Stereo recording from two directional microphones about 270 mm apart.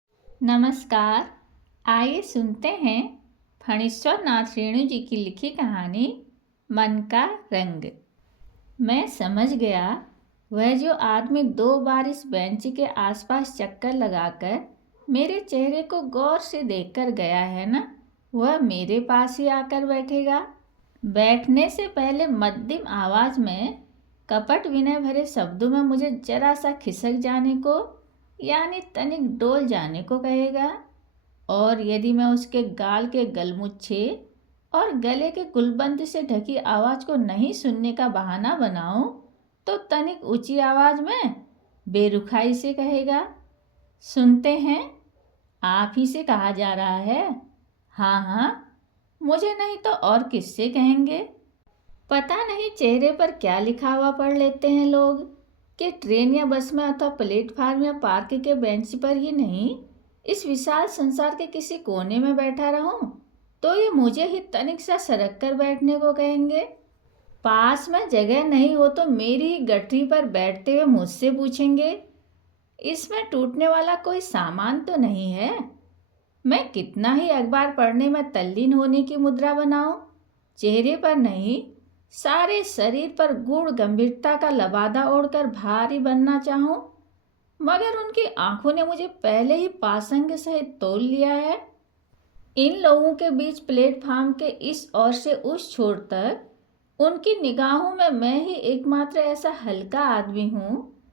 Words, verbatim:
नमस्कार, आइए सुनते हैं फणीश्वर नाथ रेणु जी की लिखी कहानी मन का रंग। मैं समझ गया वह जो आदमी दो बार इस बेंच के आसपास चक्कर लगाकर मेरे चेहरे को गौर से देखकर गया है ना, वह मेरे पास ही आकर बैठेगा। बैठने से पहले मध्यम आवाज़ में कपट विनय भरे शब्दों में मुझे जरा सा खिसक जाने को यानी तनिक डोल जाने को कहेगा, और यदि मैं उसके गाल के गलमुच्छे और गले के गुलबंद से ढकी आवाज़ को नहीं सुनने का बहाना बनाऊं तो तनिक ऊंची आवाज़ में बेरुखाई से कहेगा, सुनते हैं, आप ही से कहा जा रहा है। हाँ हाँ, मुझे नहीं तो और किससे कहेंगे। पता नहीं चेहरे पर क्या लिखा हुआ पढ़ लेते हैं लोग कि ट्रेन या बस में अथवा प्लेटफार्म या पार्क के बेंच पर ही नहीं, इस विशाल संसार के किसी कोने में बैठा रहूं तो ये मुझे ही तनिक सा सरक कर बैठने को कहेंगे। पास में जगह नहीं हो तो मेरी ही गठरी पर बैठते हुए मुझसे पूछेंगे, इसमें टूटने वाला कोई सामान तो नहीं है। मैं कितना ही अखबार पढ़ने में तल्लीन होने की मुद्रा बनाऊं, चेहरे पर नहीं सारे शरीर पर गूढ़ गंभीरता का लबादा ओढ़कर भारी बनना चाहूं, मगर उनकी आंखों ने मुझे पहले ही पासंग सहित तोल लिया है। इन लोगों के बीच प्लेटफार्म के इस ओर से उस छोर तक उनकी निगाहों में मैं ही एकमात्र ऐसा हल्का आदमी हूँ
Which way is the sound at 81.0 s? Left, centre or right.
Right.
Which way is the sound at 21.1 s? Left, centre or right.
Right.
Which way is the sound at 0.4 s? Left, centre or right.
Right.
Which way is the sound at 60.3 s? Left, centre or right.
Right.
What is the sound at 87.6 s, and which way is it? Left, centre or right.
A woman's voice, right.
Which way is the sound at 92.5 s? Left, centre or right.
Right.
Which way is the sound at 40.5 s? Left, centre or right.
Right.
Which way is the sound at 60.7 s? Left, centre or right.
Right.